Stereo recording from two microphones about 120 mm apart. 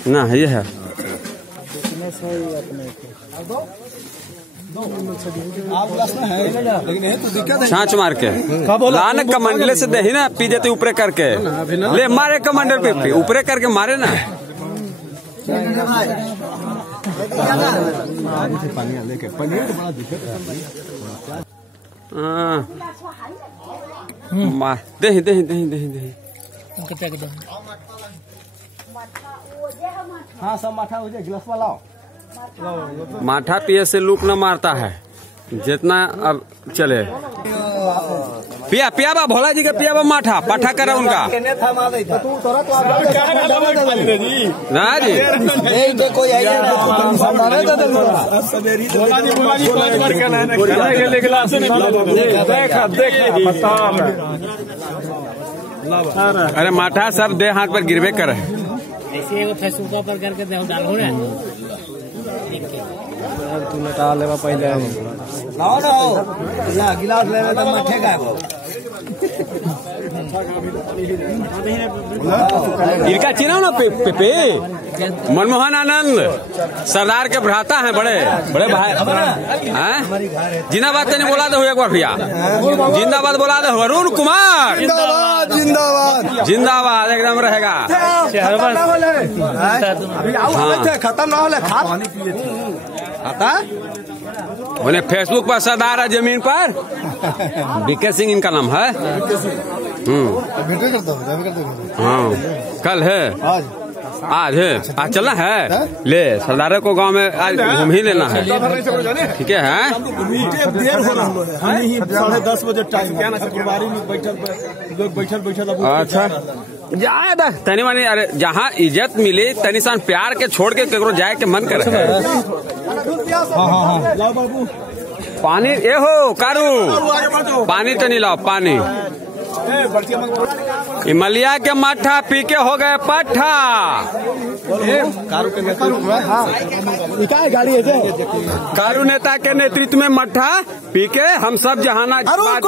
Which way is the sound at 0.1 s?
20° left (ahead or behind).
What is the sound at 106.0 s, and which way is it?
A man's voice, 5° left (ahead or behind).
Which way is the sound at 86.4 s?
5° right (ahead or behind).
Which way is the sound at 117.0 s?
30° right (ahead or behind).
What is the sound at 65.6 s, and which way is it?
A man's voice, 25° left (ahead or behind).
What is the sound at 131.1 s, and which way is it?
A man's voice, centre (ahead or behind).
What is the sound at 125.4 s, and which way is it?
Speech, 20° left (ahead or behind).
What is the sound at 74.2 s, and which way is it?
Speech, 35° right (ahead or behind).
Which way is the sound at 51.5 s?
60° left (ahead or behind).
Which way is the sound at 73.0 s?
10° right (ahead or behind).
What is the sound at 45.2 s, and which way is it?
A man's voice, 35° left (ahead or behind).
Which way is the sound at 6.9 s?
90° left.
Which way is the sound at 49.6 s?
45° left (ahead or behind).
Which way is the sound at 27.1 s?
40° left (ahead or behind).